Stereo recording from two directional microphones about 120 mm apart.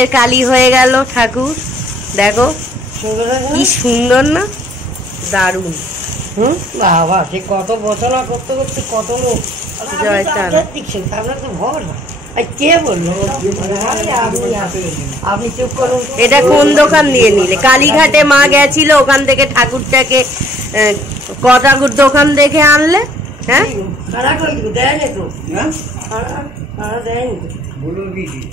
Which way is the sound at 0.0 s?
10° right (ahead or behind).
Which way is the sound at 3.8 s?
5° right (ahead or behind).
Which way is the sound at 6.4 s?
90° right.